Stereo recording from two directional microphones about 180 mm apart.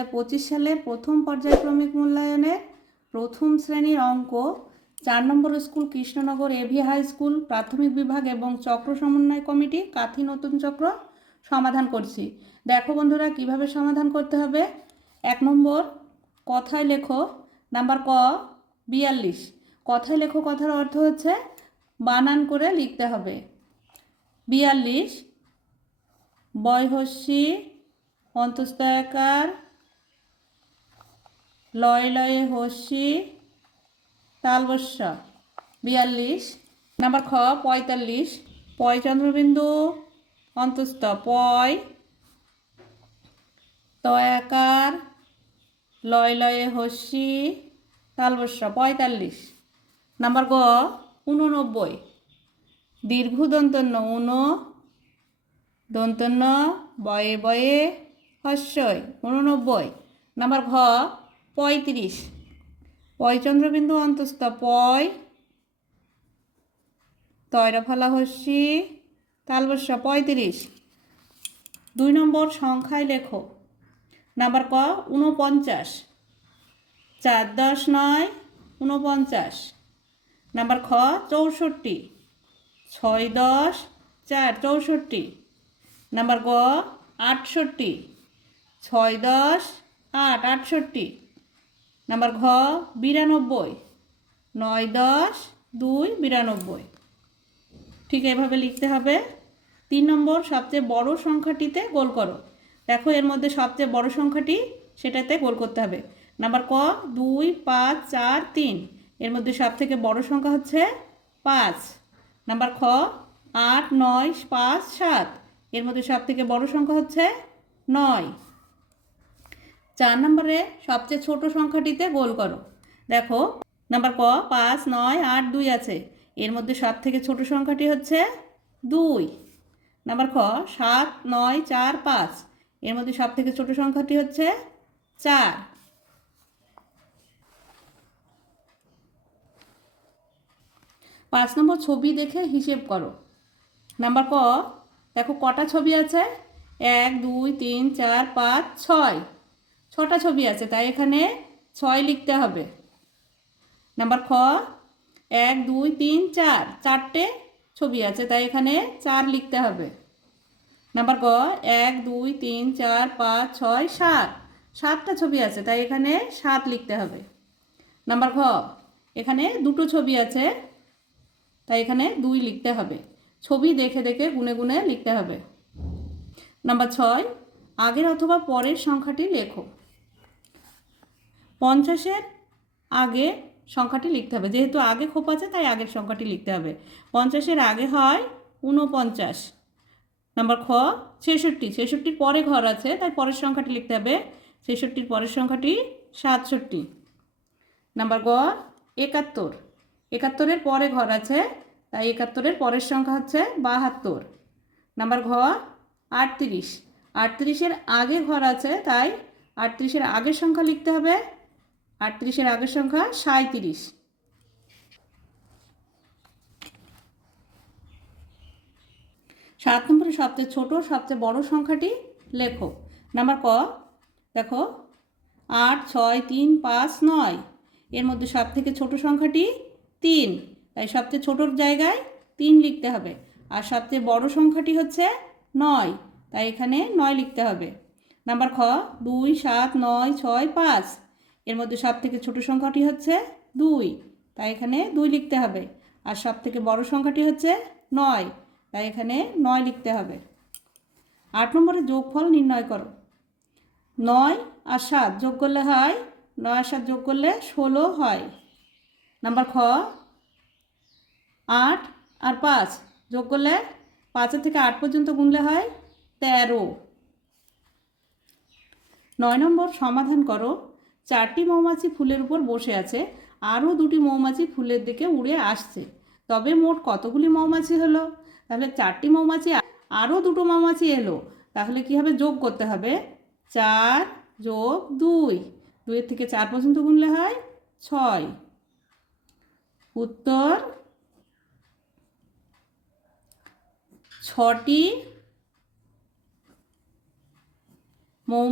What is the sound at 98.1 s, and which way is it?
Speech, 35° right (ahead or behind).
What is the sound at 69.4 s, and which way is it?
Speech, 40° right (ahead or behind).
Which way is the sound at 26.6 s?
25° right (ahead or behind).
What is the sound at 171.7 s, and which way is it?
Speech, 25° right (ahead or behind).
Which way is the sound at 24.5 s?
25° right (ahead or behind).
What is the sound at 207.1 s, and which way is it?
A woman's voice, 25° right (ahead or behind).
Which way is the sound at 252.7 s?
30° right (ahead or behind).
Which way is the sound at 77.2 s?
35° right (ahead or behind).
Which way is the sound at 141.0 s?
30° right (ahead or behind).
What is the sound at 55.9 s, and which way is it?
Speech, 40° right (ahead or behind).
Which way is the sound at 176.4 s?
30° right (ahead or behind).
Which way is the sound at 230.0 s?
30° right (ahead or behind).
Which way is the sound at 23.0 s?
25° right (ahead or behind).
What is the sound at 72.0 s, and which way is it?
Speech, 40° right (ahead or behind).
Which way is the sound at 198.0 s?
25° right (ahead or behind).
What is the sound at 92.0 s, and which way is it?
Speech, 40° right (ahead or behind).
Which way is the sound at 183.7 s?
25° right (ahead or behind).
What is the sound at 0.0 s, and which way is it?
A woman's voice, 20° right (ahead or behind).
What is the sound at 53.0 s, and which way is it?
Speech, 40° right (ahead or behind).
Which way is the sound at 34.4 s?
25° right (ahead or behind).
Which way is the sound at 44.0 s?
30° right (ahead or behind).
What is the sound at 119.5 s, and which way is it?
A woman's voice, 35° right (ahead or behind).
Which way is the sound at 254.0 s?
30° right (ahead or behind).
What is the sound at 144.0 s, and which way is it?
Speech, 30° right (ahead or behind).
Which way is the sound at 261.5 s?
25° right (ahead or behind).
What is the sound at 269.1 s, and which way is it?
A woman's voice, 25° right (ahead or behind).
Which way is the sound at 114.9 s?
40° right (ahead or behind).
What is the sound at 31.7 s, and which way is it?
Speech, 30° right (ahead or behind).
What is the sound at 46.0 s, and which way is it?
Speech, 30° right (ahead or behind).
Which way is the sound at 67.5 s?
40° right (ahead or behind).